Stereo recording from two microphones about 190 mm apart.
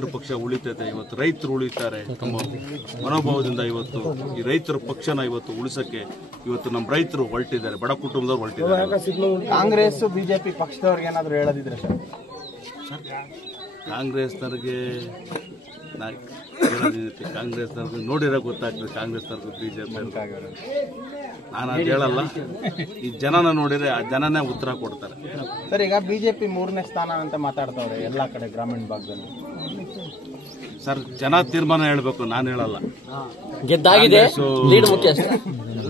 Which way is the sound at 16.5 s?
35° left (ahead or behind).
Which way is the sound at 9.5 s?
25° left (ahead or behind).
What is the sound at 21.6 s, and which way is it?
A man's voice, centre (ahead or behind).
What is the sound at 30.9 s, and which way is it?
A man's voice, centre (ahead or behind).